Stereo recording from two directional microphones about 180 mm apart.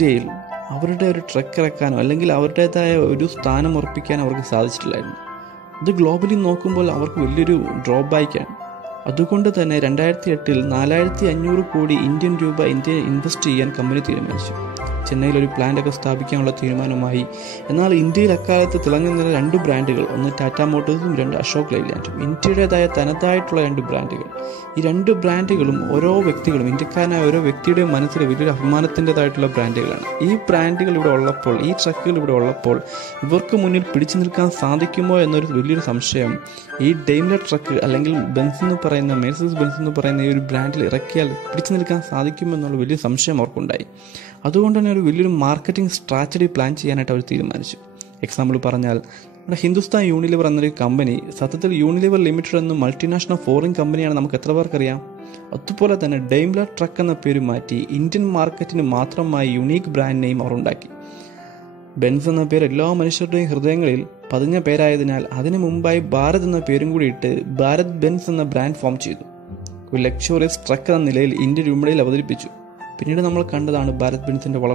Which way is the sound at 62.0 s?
45° right (ahead or behind).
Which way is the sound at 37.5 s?
55° right (ahead or behind).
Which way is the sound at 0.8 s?
50° right (ahead or behind).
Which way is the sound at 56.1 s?
50° right (ahead or behind).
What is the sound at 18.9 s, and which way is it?
Speech, 50° right (ahead or behind).